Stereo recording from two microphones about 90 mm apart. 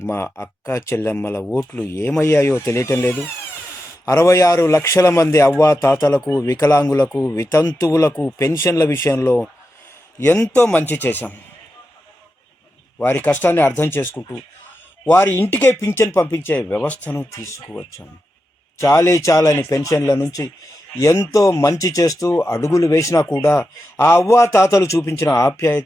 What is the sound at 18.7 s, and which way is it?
A man's voice, 30° left (ahead or behind).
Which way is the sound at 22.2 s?
25° left (ahead or behind).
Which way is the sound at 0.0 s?
30° left (ahead or behind).